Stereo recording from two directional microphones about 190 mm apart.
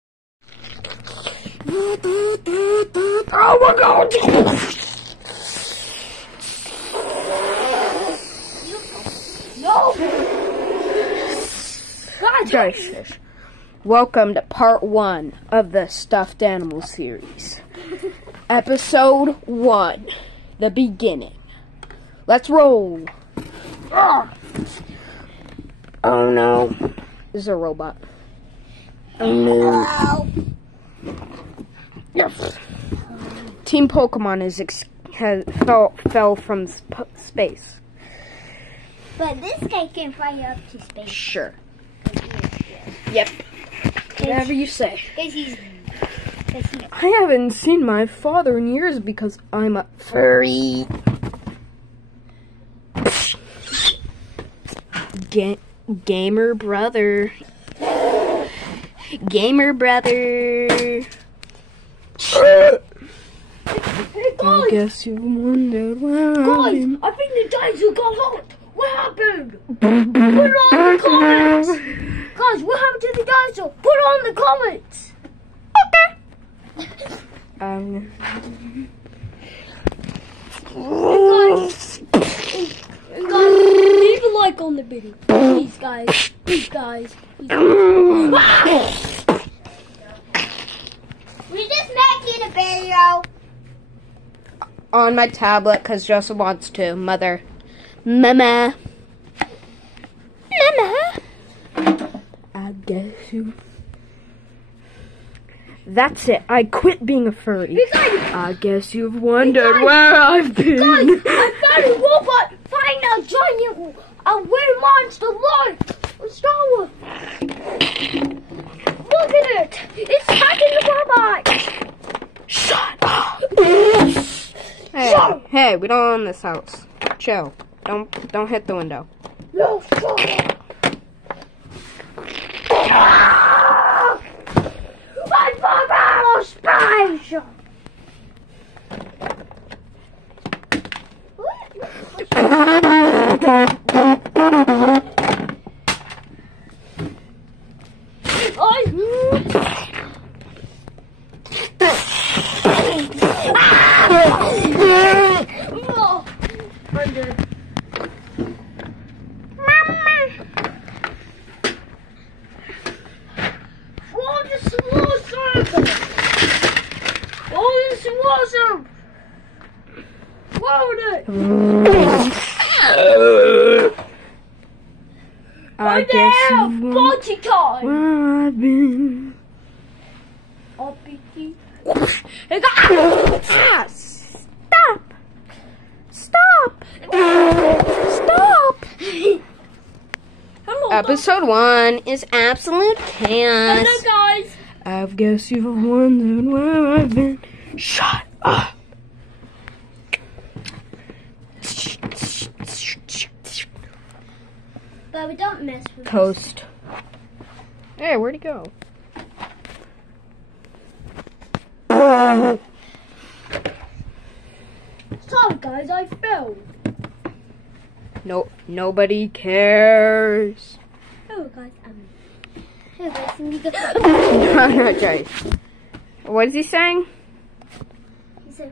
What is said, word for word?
Oh my God! No! God, Joseph. Welcome to part one of the Stuffed Animal series. Episode one. The beginning. Let's roll. Ah. Oh no. This is a robot. Oh no. Yes. Team Pokemon is ex has fell fell from sp space. But this guy can fly up to space. Sure. Yep. Whatever you say. Cause he's, cause he's I haven't seen my father in years because I'm a furry. Ga gamer brother. Gamer brother. I guess you wondered where Guys, I think the dinosaur got hot. What happened? Put it on the comments. Guys, what happened to the dinosaur? Put it on the comments. Okay. Um. Guys, guys, leave a like on the video. Please, guys. Please, guys. Please, guys. We're just making a video. On my tablet, because Joseph wants to. Mother. Mama. Mama. I guess you. That's it. I quit being a furry. I guess you've wondered guys, where I've been. Guys, I found a robot fighting a giant, a weird monster like Star Wars. Look at it. It's attacking the robot. Shut up. Hey, shut. Hey, we don't own this house. Chill. Don't don't hit the window. No, shut up. I pop out of space. I guess you party time. Where I've been. Oh, stop! Stop! Stop! Hello, Episode one is absolute chaos. Hello, guys. I guess you've wondered where I've been. Shut up. But we don't mess with Toast. This. Hey, where'd he go? Sorry guys, I fell. No, nobody cares. Oh guys, um, oh guys, we go. No, no, Jay. What is he saying?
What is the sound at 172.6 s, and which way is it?
Giggle, 25° left (ahead or behind).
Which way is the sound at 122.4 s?
15° left (ahead or behind).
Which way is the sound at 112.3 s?
Centre (ahead or behind).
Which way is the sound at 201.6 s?
5° left (ahead or behind).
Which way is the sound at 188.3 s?
25° left (ahead or behind).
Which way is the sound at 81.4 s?
Centre (ahead or behind).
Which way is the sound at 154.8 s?
25° right (ahead or behind).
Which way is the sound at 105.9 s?
10° left (ahead or behind).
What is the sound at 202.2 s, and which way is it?
Beatboxing, 10° left (ahead or behind).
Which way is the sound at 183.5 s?
25° left (ahead or behind).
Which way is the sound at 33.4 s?
25° left (ahead or behind).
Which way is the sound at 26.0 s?
20° left (ahead or behind).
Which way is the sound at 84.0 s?
30° left (ahead or behind).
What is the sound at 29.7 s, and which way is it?
Speech, 10° right (ahead or behind).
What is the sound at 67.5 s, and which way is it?
Speech, 45° left (ahead or behind).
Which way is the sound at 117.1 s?
Centre (ahead or behind).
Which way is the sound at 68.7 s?
50° left (ahead or behind).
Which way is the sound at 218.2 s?
5° left (ahead or behind).